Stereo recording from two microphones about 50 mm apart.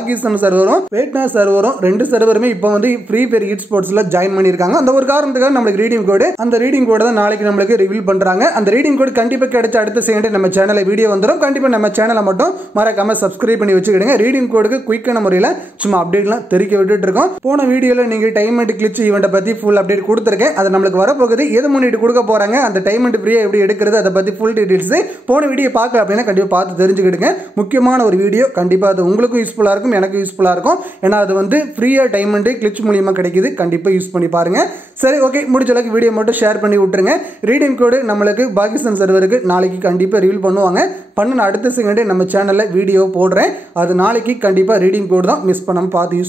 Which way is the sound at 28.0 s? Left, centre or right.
Right.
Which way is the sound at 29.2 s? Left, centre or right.
Right.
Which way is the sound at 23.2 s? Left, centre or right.
Right.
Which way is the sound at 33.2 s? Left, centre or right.
Right.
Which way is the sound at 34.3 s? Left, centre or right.
Right.